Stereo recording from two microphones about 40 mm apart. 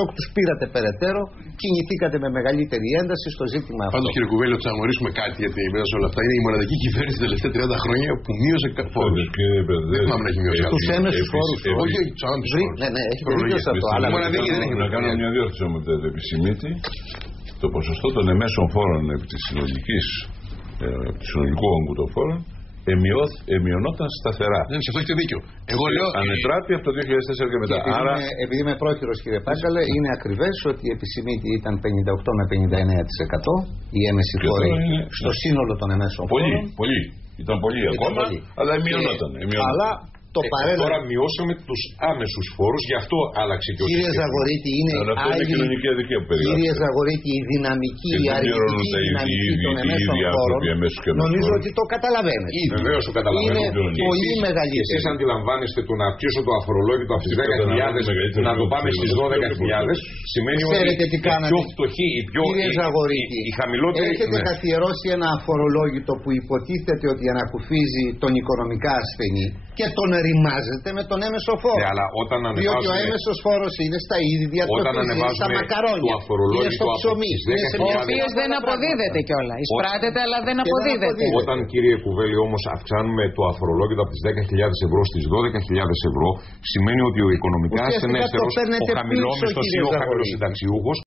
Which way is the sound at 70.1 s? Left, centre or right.
Centre.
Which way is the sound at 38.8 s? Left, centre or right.
Left.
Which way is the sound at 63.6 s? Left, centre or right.
Centre.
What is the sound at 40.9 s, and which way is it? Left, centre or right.
A man's voice, left.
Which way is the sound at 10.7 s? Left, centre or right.
Centre.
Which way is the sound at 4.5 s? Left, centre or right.
Centre.